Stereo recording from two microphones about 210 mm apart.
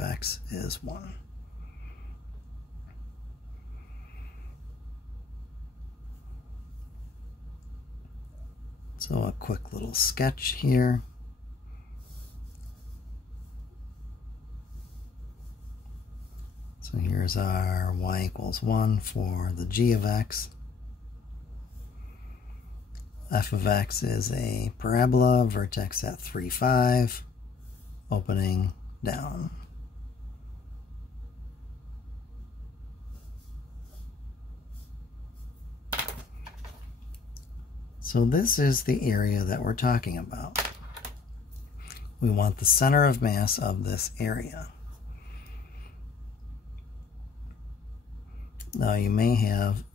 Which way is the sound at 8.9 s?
45° left (ahead or behind).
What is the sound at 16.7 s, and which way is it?
Speech, 45° left (ahead or behind).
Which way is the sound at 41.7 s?
45° left (ahead or behind).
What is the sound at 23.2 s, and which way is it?
Speech, 45° left (ahead or behind).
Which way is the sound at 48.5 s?
45° left (ahead or behind).